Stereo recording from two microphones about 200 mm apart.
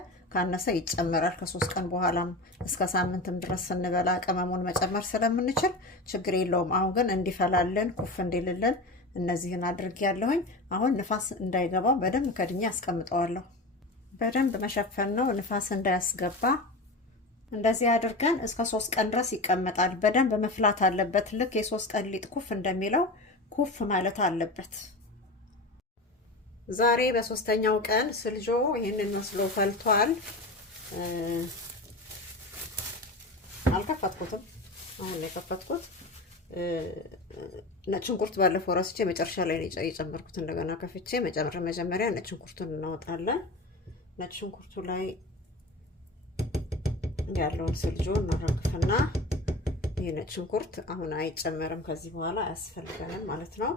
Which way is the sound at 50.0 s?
50° left (ahead or behind).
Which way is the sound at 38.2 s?
45° left (ahead or behind).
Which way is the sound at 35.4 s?
40° left (ahead or behind).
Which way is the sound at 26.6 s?
45° left (ahead or behind).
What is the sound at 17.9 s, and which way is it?
A woman's voice, 35° left (ahead or behind).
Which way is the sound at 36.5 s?
50° left (ahead or behind).